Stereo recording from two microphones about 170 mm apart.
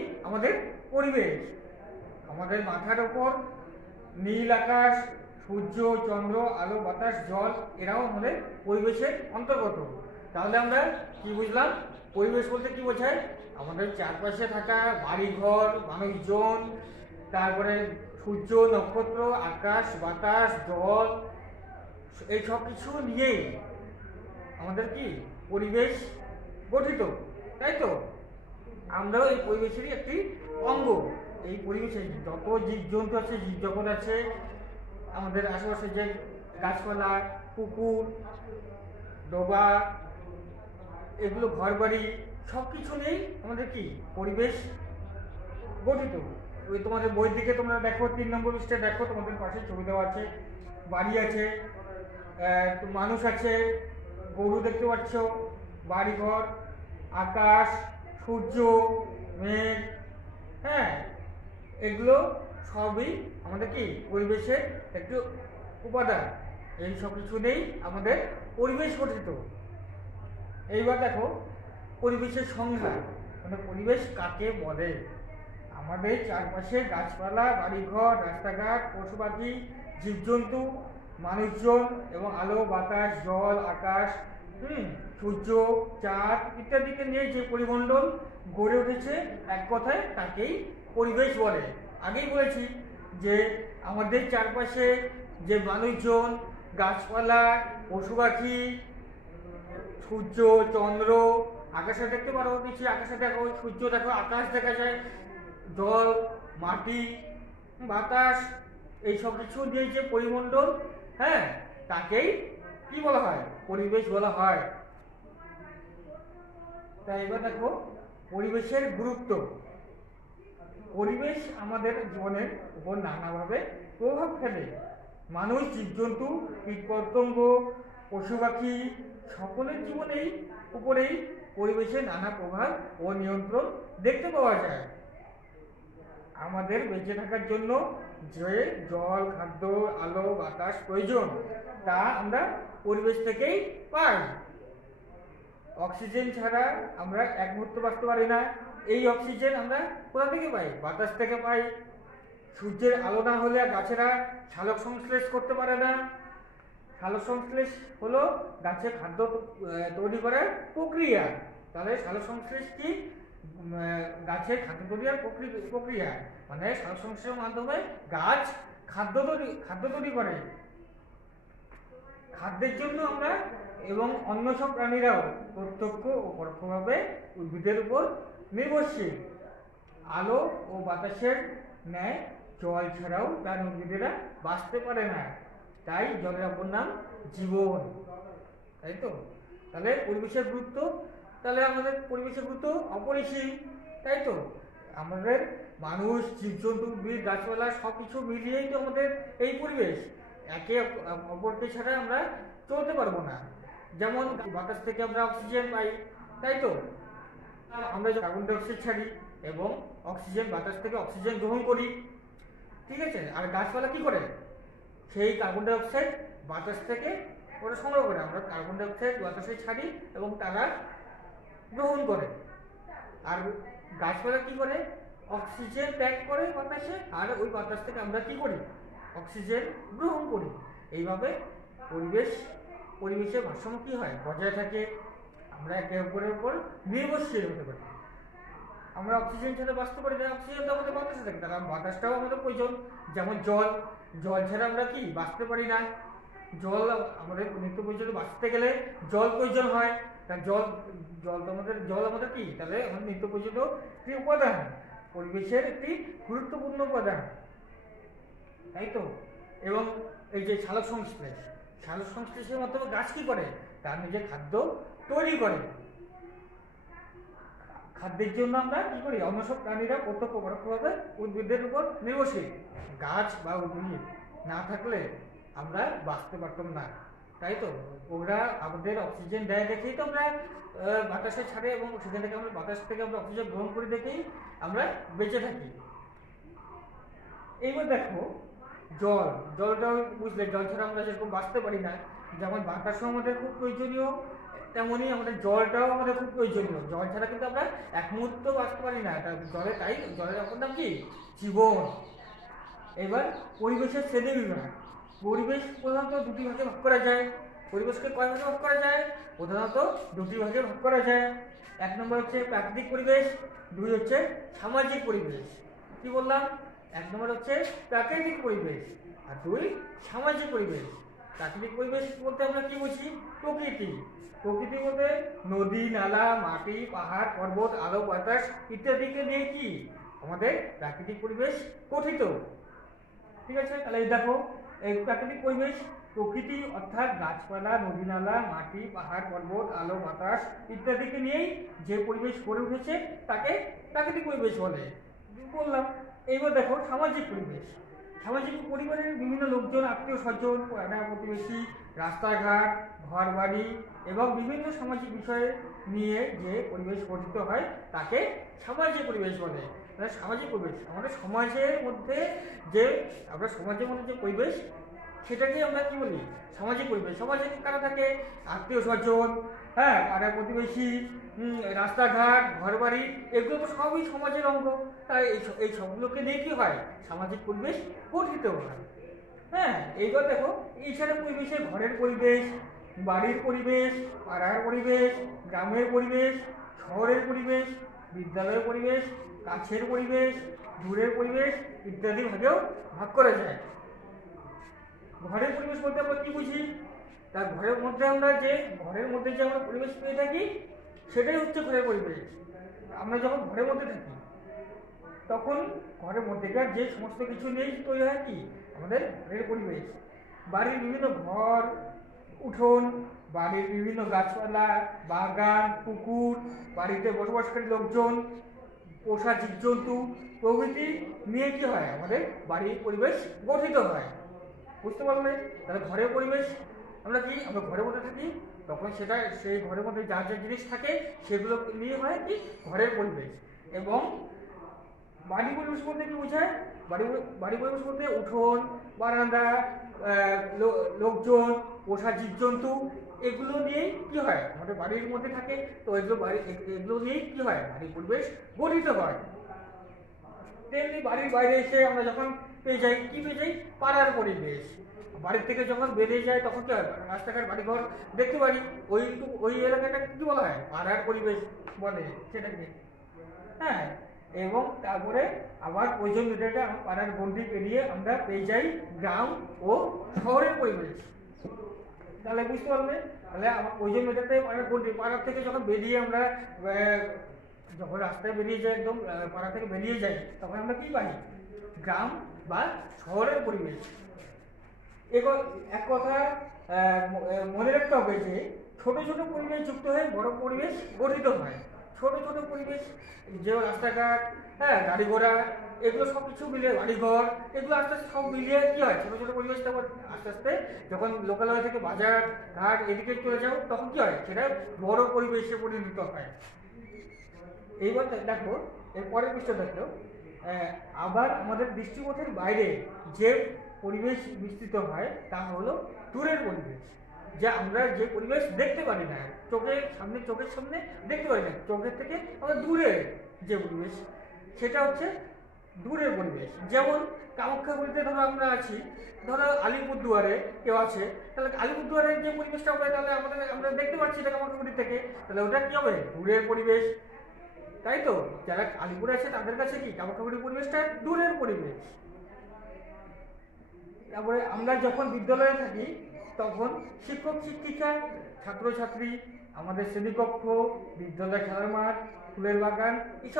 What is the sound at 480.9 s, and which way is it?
A man's voice, 20° right (ahead or behind).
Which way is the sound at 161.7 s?
20° right (ahead or behind).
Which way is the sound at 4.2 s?
20° right (ahead or behind).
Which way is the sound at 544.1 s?
20° right (ahead or behind).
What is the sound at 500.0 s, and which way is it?
A man's voice, 20° right (ahead or behind).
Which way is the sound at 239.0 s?
20° right (ahead or behind).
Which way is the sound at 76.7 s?
20° right (ahead or behind).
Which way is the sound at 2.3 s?
20° right (ahead or behind).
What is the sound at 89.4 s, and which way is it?
A man's voice, 20° right (ahead or behind).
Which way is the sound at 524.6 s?
20° right (ahead or behind).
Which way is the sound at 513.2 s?
20° right (ahead or behind).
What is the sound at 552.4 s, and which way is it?
A man's voice, 20° right (ahead or behind).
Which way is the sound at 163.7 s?
20° right (ahead or behind).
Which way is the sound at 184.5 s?
20° right (ahead or behind).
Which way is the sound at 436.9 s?
20° right (ahead or behind).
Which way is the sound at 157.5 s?
20° right (ahead or behind).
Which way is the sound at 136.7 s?
15° right (ahead or behind).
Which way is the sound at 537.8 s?
20° right (ahead or behind).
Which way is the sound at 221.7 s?
20° right (ahead or behind).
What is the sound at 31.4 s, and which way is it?
A man's voice, 20° right (ahead or behind).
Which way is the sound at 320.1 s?
20° right (ahead or behind).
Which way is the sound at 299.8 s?
20° right (ahead or behind).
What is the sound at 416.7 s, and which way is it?
A man's voice, 15° right (ahead or behind).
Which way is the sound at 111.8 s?
20° right (ahead or behind).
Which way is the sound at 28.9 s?
20° right (ahead or behind).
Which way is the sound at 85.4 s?
15° right (ahead or behind).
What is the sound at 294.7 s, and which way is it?
A man's voice, 20° right (ahead or behind).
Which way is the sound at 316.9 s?
20° right (ahead or behind).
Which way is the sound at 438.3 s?
20° right (ahead or behind).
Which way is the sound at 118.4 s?
20° right (ahead or behind).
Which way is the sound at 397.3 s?
20° right (ahead or behind).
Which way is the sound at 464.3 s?
15° right (ahead or behind).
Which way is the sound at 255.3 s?
20° right (ahead or behind).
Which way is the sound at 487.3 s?
15° right (ahead or behind).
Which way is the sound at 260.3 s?
20° right (ahead or behind).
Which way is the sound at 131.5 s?
20° right (ahead or behind).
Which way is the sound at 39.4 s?
25° right (ahead or behind).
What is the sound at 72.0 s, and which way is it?
A man's voice, 20° right (ahead or behind).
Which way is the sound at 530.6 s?
20° right (ahead or behind).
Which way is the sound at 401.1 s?
20° right (ahead or behind).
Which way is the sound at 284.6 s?
20° right (ahead or behind).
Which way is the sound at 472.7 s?
20° right (ahead or behind).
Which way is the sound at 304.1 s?
20° right (ahead or behind).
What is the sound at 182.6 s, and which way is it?
A man's voice, 20° right (ahead or behind).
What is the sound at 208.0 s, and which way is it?
A man's voice, 20° right (ahead or behind).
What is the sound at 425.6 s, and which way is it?
A man's voice, 20° right (ahead or behind).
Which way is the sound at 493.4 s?
20° right (ahead or behind).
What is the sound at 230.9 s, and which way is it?
A man's voice, 20° right (ahead or behind).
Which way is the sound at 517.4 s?
20° right (ahead or behind).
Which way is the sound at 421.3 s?
15° right (ahead or behind).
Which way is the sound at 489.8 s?
20° right (ahead or behind).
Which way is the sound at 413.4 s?
15° right (ahead or behind).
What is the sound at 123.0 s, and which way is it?
A man's voice, 20° right (ahead or behind).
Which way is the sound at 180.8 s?
20° right (ahead or behind).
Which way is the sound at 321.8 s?
20° right (ahead or behind).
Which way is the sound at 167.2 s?
20° right (ahead or behind).